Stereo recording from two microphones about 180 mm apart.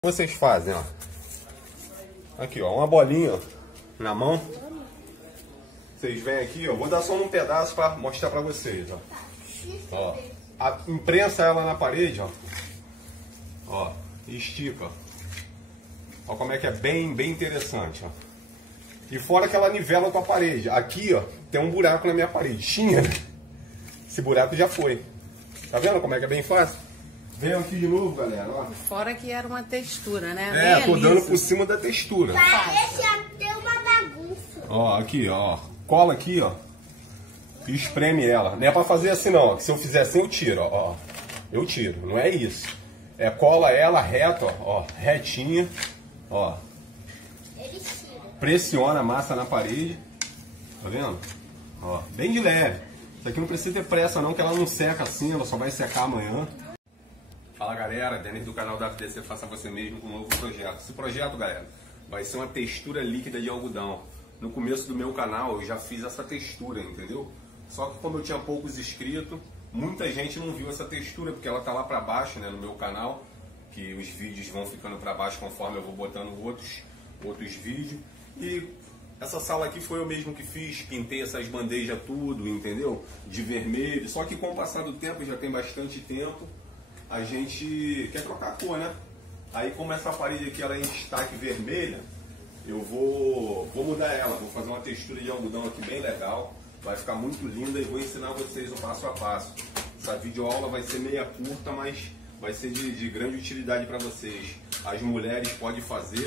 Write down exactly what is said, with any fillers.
Vocês fazem, ó. Aqui, ó, uma bolinha, ó, na mão. Vocês vêm aqui, ó. Vou dar só um pedaço para mostrar para vocês, ó. Ó, a, imprensa ela na parede, ó. Ó, e estica. Ó como é que é bem, bem interessante, ó. E fora que ela nivela com a parede. Aqui, ó, tem um buraco na minha parede. Tinha, né? Esse buraco já foi. Tá vendo como é que é bem fácil? Vem aqui de novo, galera, ó. Fora que era uma textura, né? É, tô dando por cima da textura. Parece até uma bagunça. Ó, aqui, ó. Cola aqui, ó. E espreme ela. Não é pra fazer assim, não. Se eu fizer assim, eu tiro, ó. Eu tiro. Não é isso. É cola ela reta, ó. Ó, retinha. Ó. Pressiona a massa na parede. Tá vendo? Ó, bem de leve. Isso aqui não precisa ter pressa, não, que ela não seca assim. Ela só vai secar amanhã. Fala galera, Denis do canal W D C Faça Você Mesmo com um novo projeto. Esse projeto, galera, vai ser uma textura líquida de algodão. No começo do meu canal eu já fiz essa textura, entendeu? Só que como eu tinha poucos inscritos, muita gente não viu essa textura, porque ela tá lá pra baixo, né, no meu canal, que os vídeos vão ficando pra baixo conforme eu vou botando outros, outros vídeos. E essa sala aqui foi eu mesmo que fiz, pintei essas bandejas tudo, entendeu? De vermelho, só que com o passar do tempo, já tem bastante tempo, a gente quer trocar a cor, né? Aí como essa parede aqui ela é em destaque vermelha, eu vou, vou mudar ela, vou fazer uma textura de algodão aqui bem legal, vai ficar muito linda e vou ensinar vocês o passo a passo. Essa videoaula vai ser meia curta, mas vai ser de, de grande utilidade para vocês. As mulheres podem fazer,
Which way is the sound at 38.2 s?
45° right (ahead or behind).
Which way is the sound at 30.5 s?
60° right (ahead or behind).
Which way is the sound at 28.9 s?
Centre (ahead or behind).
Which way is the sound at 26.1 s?
60° right (ahead or behind).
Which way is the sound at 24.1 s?
55° right (ahead or behind).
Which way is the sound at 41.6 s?
55° right (ahead or behind).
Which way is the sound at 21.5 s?
55° right (ahead or behind).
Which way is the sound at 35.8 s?
20° right (ahead or behind).